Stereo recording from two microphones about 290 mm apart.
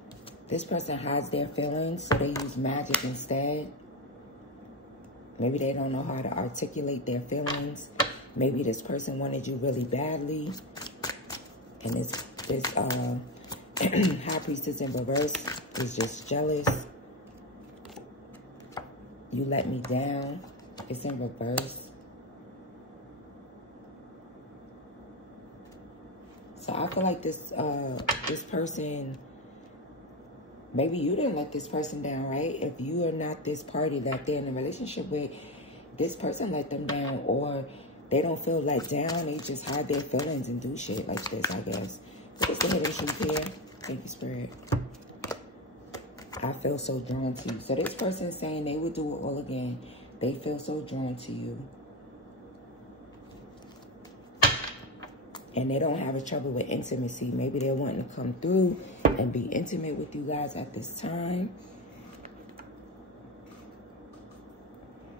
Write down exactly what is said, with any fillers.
This person hides their feelings, so they use magic instead. Maybe they don't know how to articulate their feelings. Maybe this person wanted you really badly. And this, this uh, High Priestess in reverse is just jealous. You let me down. It's in reverse. So I feel like this, uh, this person... Maybe you didn't let this person down, right? If you are not this party that they're in a relationship with, this person let them down, or they don't feel let down. They just hide their feelings and do shit like this, I guess. What is the hidden truth here? Thank you, Spirit. I feel so drawn to you. So this person's saying they would do it all again. They feel so drawn to you. And they don't have a trouble with intimacy. Maybe they're wanting to come through and be intimate with you guys at this time.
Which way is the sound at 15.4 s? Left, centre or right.
Centre.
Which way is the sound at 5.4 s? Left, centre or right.
Left.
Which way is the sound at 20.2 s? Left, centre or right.
Centre.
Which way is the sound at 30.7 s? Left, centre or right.
Left.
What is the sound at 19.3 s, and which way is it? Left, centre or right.
Speech, left.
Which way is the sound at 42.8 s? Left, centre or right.
Centre.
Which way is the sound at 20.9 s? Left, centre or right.
Left.